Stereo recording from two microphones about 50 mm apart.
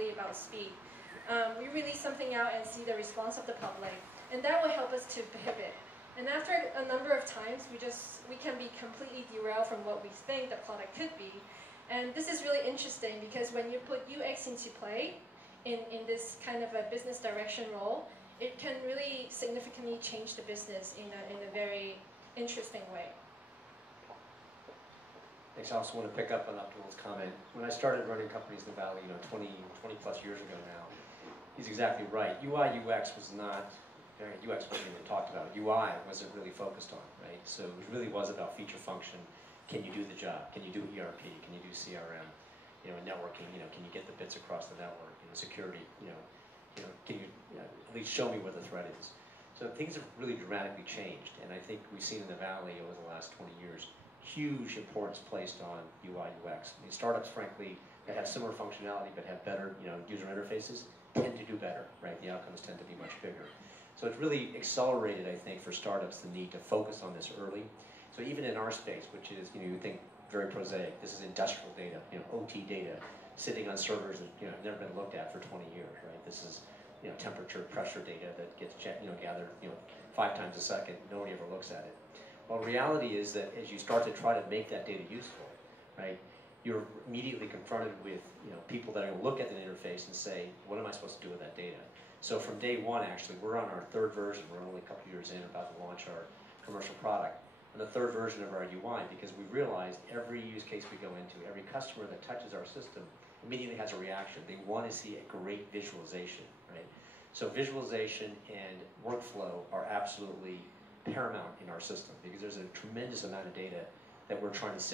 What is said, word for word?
about speed. Um, we release something out and see the response of the public, and that will help us to pivot. And after a number of times, we just we can be completely derailed from what we think the product could be. And this is really interesting because when you put U X into play in, in this kind of a business direction role, it can really significantly change the business in a, in a very interesting way. Thanks. I also want to pick up on Abdul's comment. When I started running companies in the Valley, you know, twenty, twenty plus years ago now, he's exactly right. U I U X was not, U X wasn't even talked about. U I wasn't really focused on, right? So it really was about feature function. Can you do the job? Can you do E R P? Can you do C R M? You know, networking. You know, can you get the bits across the network? You know, security. You know, you know, can you, you know, at least show me where the threat is? So things have really dramatically changed, and I think we've seen in the Valley over the last twenty years huge importance placed on U I U X. I mean, startups, frankly, that have similar functionality but have better, you know, user interfaces tend to do better, right? The outcomes tend to be much bigger. So it's really accelerated, I think, for startups the need to focus on this early. So even in our space, which is, you know, you think very prosaic, this is industrial data, you know, O T data, sitting on servers that, you know, have never been looked at for twenty years, right? This is, you know, temperature, pressure data that gets, you know, gathered, you know, five times a second. Nobody ever looks at it. Well, reality is that as you start to try to make that data useful, right, you're immediately confronted with, you know, people that are going to look at the interface and say, what am I supposed to do with that data? So from day one, actually, we're on our third version. We're only a couple years in, about to launch our commercial product. On the third version of our U I, because we realized every use case we go into, every customer that touches our system immediately has a reaction. They want to see a great visualization, right? So visualization and workflow are absolutely paramount in our system because there's a tremendous amount of data that we're trying to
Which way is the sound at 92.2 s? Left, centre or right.
Right.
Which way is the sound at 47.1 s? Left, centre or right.
Right.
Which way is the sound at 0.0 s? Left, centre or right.
Right.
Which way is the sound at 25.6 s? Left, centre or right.
Right.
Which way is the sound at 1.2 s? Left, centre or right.
Right.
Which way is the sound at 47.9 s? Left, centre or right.
Right.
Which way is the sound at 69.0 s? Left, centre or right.
Right.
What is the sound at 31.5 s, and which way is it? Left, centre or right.
Speech, right.